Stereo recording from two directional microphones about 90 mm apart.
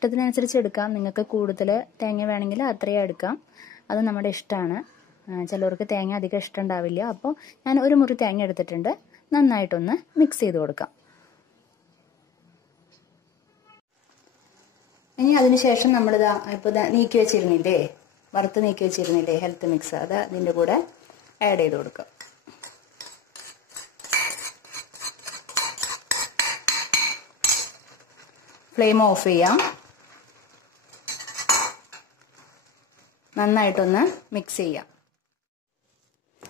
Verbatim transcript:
ഇഷ്ടത്തിനനുസരിച്ച് എടുക്കാം. നിങ്ങൾക്ക് കൂടുതൽ തേങ്ങ വേണമെങ്കിൽ അത്രയും എടുക്കാം. അത് നമ്മുടെ ഇഷ്ടമാണ്. ചിലവർക്ക് തേങ്ങ അധികം ഇഷ്ടം ഉണ്ടാവില്ല. അപ്പോൾ ഞാൻ ഒരു മുറി തേങ്ങ എടുത്തിട്ടുണ്ട്. നന്നായിട്ടൊന്ന് മിക്സ് ചെയ്ത് കൊടുക്കാം. ഇനി അതിനുശേഷം നമ്മളിതാ ഇപ്പോൾ നീക്കി വെച്ചിരുന്നില്ലേ, വറുത്ത് നീക്കി വെച്ചിരുന്നില്ലേ ഹെൽത്ത് മിക്സ്, അത് അതിൻ്റെ കൂടെ ആഡ് ചെയ്ത് കൊടുക്കാം. ഫ്ലെയിം ഓഫ് ചെയ്യാം. നന്നായിട്ടൊന്ന് മിക്സ് ചെയ്യാം.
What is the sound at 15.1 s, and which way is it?
Speech, 35° left (ahead or behind).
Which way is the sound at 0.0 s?
35° left (ahead or behind).